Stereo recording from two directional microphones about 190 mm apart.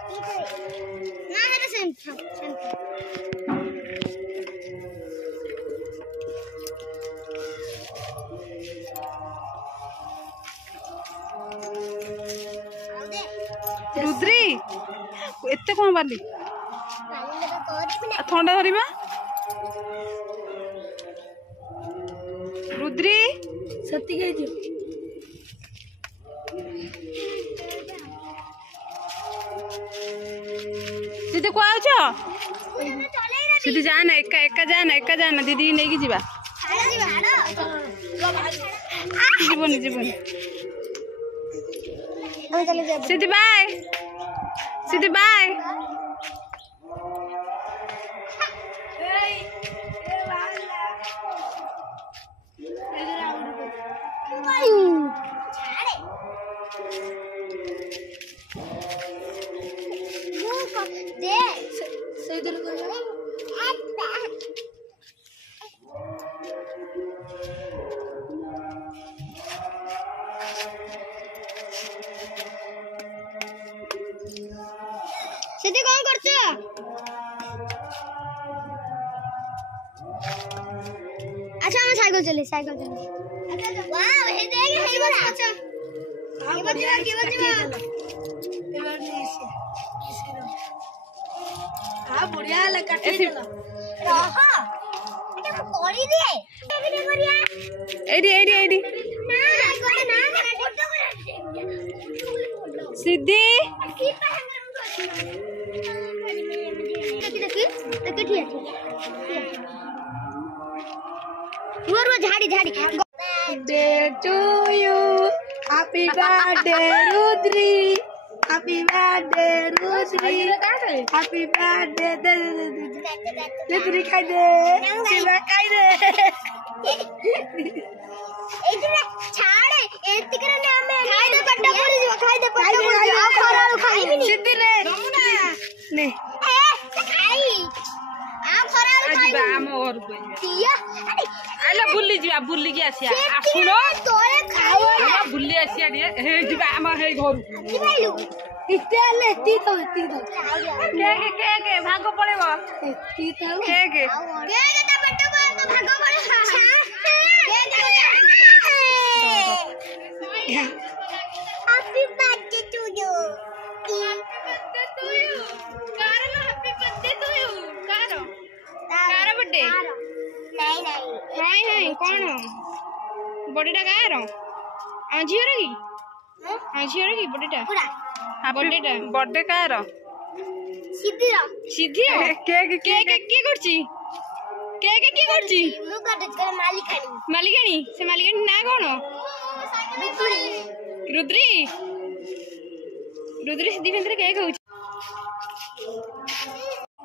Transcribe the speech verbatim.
না এটা Saint Saint Rudri एते कोन बाली ठंडा धरिबा रुद्री सती गई जो दीदी को आछ दीदी जाना एका एका जाना एका जाना दीदी नहीं की जीवा जीवन जीवन सिद्धि बाय सिद्धि बाय सिद्धि कौन करते अच्छा मैं साइकिल चली साइकिल चली अच्छा वाह हे देख हे बस अच्छा ये बच्चा ये बच्चा ये बार नहीं इसे हां बढ़िया लग काटी देला रहा এটা করি দে এদিকে করিয়া এডি এডি এডি না করে না ফটো করে সিদ্ধি झाड़ी झाड़ी birthday to you happy birthday Rudri happy birthday Rudri happy birthday दे दे दे रुद्री खाई दे शिवा खाई दे इधर छाड़े एतिकरे ने हमें खाई दे पट्टा पूरी जो खाई दे पट्टा पूरी आ खरा खाई नहीं सिद्धि रे ने ए खाई आ खरा खाई बा हम और दिया आला बुल्ली जीवा बुल्ली की आसिया आ सुनो तोरे खाओ आ बुल्ली आसिया रे हे जीवा हम हे घर जीवालु इते ले ती तो ती तो के के के के भाग पड़ेबो ती तो के के के के ता पट्टा पर तो भाग पड़े के के happy birthday to you happy birthday to you car low happy birthday to you car car birthday नहीं नहीं नहीं नहीं कौन बर्थडे का कार आ झियो रे की हां झियो रे की बर्थडे पूरा बर्थडे बर्थडे कार सिद्धि रा सिद्धि के के के के करची के के के करची मु काट कर मालिकानी मालिकानी से मालिकानी ना कौन रुद्री रुद्री रुद्री सिद्धि भेंद्र के कहू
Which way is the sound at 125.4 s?
60° right (ahead or behind).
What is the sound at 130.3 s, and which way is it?
Child singing, 40° right (ahead or behind).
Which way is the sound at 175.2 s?
45° right (ahead or behind).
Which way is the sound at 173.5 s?
40° right (ahead or behind).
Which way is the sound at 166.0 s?
35° right (ahead or behind).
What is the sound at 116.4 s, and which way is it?
Speech, 5° left (ahead or behind).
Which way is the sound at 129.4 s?
30° right (ahead or behind).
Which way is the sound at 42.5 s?
10° right (ahead or behind).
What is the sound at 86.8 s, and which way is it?
A woman's voice, 45° left (ahead or behind).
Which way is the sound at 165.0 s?
30° right (ahead or behind).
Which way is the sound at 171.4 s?
40° right (ahead or behind).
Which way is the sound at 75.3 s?
45° right (ahead or behind).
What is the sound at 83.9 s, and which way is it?
A child's voice, 10° right (ahead or behind).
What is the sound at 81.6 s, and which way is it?
Music, 55° right (ahead or behind).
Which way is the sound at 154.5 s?
55° left (ahead or behind).